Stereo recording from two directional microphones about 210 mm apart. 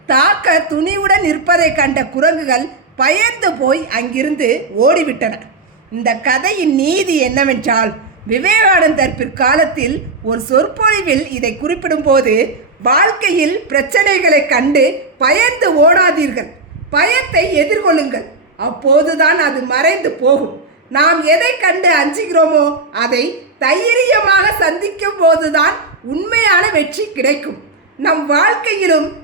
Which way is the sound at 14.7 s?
50° right (ahead or behind).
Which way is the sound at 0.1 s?
45° right (ahead or behind).